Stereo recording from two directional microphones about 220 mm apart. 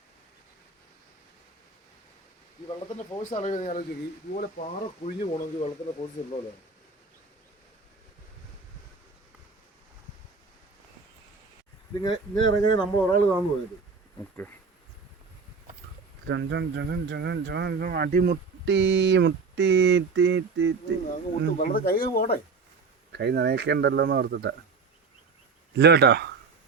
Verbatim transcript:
ഈ വെള്ളത്തിൻ്റെ ഫോഴ്സ് അറിയുന്നത് ഞാൻ ആലോചിച്ചു. ഇതുപോലെ പാറ കുഴിഞ്ഞു പോകണമെങ്കിൽ വെള്ളത്തിൻ്റെ ഫോഴ്സ് ഉള്ളതല്ലേ. ഇങ്ങനെ ഇങ്ങനെ ഇറങ്ങിയാൽ നമ്മൾ ഒരാൾ കാണുന്നു പോയത്. ഓക്കെ, അടിമുട്ടി മുട്ടി വളരെ കൈ പോട്ടെ, കൈ നനയ്ക്കണ്ടല്ലോ എന്ന് ഓർത്തിട്ടാ. ഇല്ല കേട്ടോ,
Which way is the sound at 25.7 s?
50° right (ahead or behind).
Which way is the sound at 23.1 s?
50° right (ahead or behind).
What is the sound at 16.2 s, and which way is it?
Speech, 55° right (ahead or behind).